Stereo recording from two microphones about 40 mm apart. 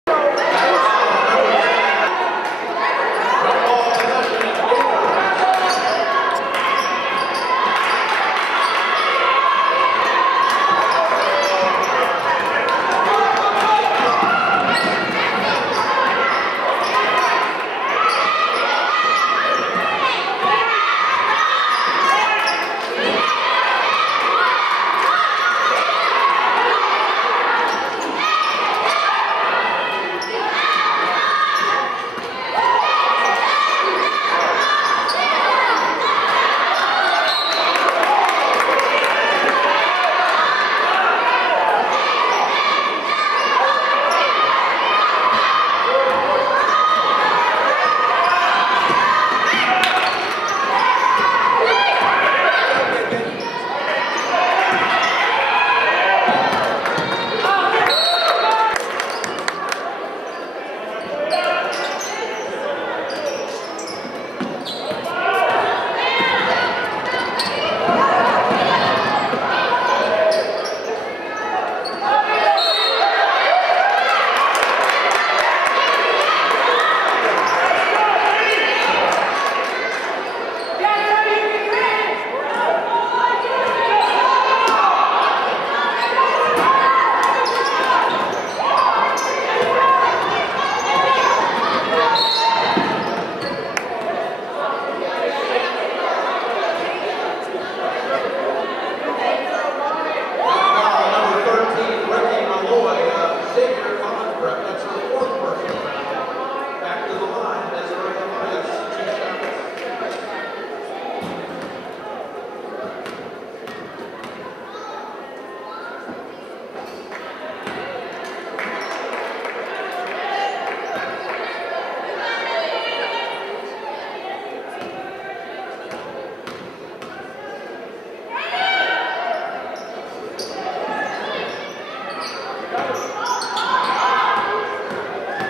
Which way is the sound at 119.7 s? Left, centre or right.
Centre.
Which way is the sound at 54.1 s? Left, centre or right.
Centre.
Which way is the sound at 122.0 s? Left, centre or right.
Centre.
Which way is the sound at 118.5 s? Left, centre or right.
Centre.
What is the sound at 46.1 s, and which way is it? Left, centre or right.
Basketball bounce, centre.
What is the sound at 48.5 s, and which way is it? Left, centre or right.
Basketball bounce, centre.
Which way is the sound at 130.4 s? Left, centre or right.
Centre.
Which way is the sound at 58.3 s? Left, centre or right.
Centre.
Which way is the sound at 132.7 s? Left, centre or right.
Centre.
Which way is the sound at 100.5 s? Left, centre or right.
Centre.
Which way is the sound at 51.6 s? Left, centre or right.
Centre.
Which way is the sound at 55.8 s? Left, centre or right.
Centre.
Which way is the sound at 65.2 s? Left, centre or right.
Centre.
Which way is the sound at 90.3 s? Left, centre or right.
Centre.